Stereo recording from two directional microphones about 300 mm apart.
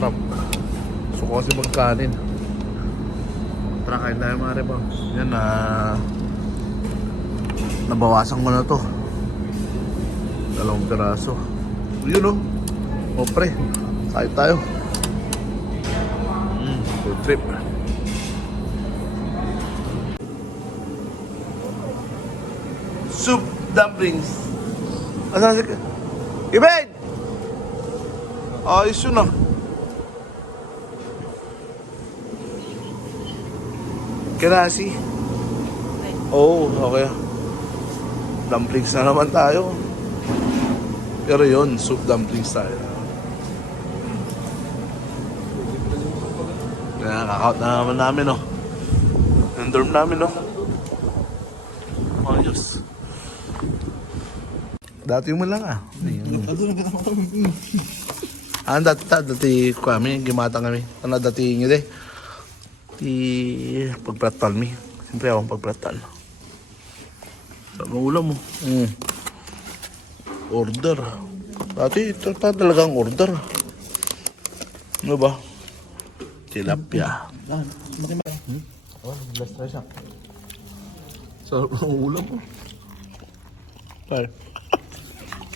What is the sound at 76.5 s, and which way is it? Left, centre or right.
Speech, centre.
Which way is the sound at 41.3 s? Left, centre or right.
Centre.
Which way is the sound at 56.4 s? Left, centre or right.
Left.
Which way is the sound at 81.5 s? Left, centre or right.
Centre.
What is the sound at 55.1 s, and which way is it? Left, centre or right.
Speech, centre.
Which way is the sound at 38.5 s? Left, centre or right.
Centre.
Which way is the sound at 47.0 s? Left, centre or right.
Centre.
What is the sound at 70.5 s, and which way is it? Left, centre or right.
Speech, centre.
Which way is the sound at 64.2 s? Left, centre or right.
Centre.